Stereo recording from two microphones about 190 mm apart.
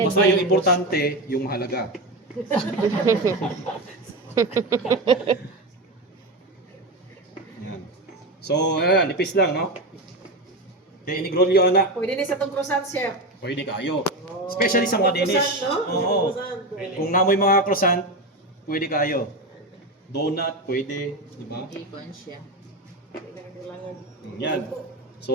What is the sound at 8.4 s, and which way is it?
A man's voice, 60° left (ahead or behind).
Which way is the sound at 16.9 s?
50° left (ahead or behind).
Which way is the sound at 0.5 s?
55° left (ahead or behind).